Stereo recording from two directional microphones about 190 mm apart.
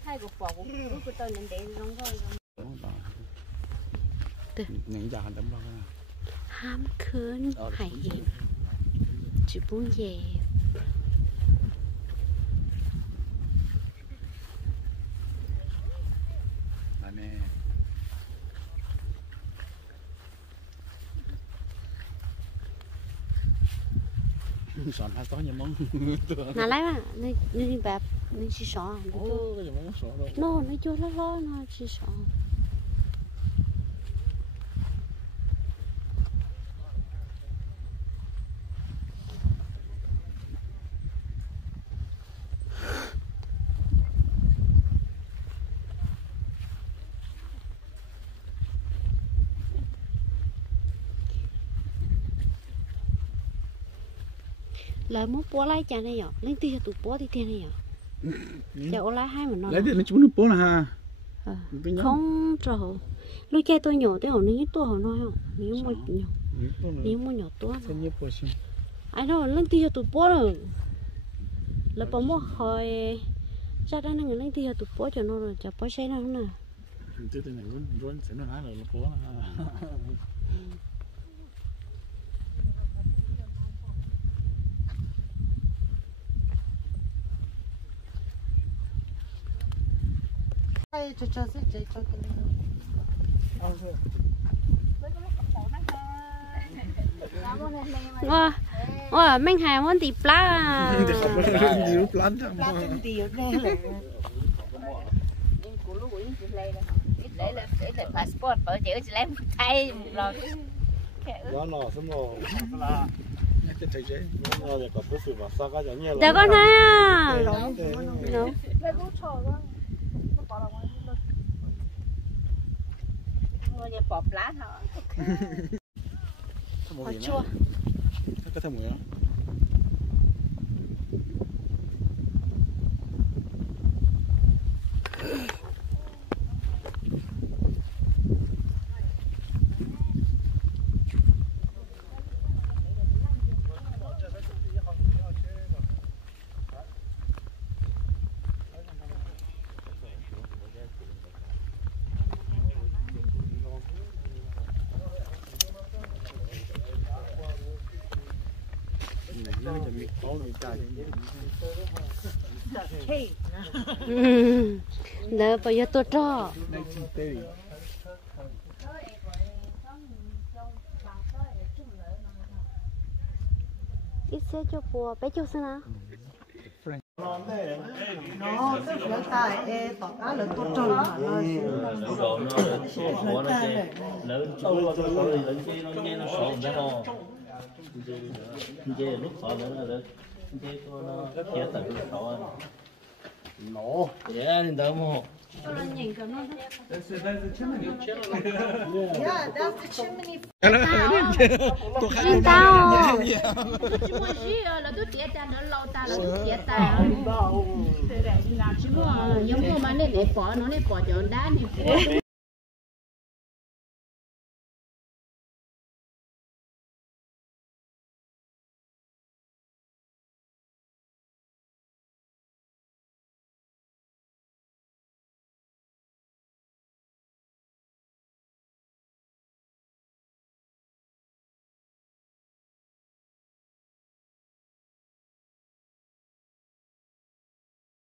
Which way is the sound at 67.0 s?
35° right (ahead or behind).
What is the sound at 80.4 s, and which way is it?
Horse, 30° right (ahead or behind).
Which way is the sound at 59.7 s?
70° right (ahead or behind).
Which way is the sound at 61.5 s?
20° right (ahead or behind).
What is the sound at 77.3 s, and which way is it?
Speech, 50° right (ahead or behind).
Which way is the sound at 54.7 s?
35° right (ahead or behind).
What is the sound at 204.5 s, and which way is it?
A woman's voice, 90° right.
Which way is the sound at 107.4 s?
15° left (ahead or behind).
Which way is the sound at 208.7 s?
90° right.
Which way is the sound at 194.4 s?
35° left (ahead or behind).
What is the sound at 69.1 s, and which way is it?
Speech, 30° right (ahead or behind).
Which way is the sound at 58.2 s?
60° right (ahead or behind).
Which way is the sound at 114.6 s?
35° right (ahead or behind).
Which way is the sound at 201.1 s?
40° left (ahead or behind).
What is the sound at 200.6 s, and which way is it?
Speech, 65° left (ahead or behind).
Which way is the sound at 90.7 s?
15° left (ahead or behind).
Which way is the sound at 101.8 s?
50° left (ahead or behind).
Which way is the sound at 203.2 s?
25° left (ahead or behind).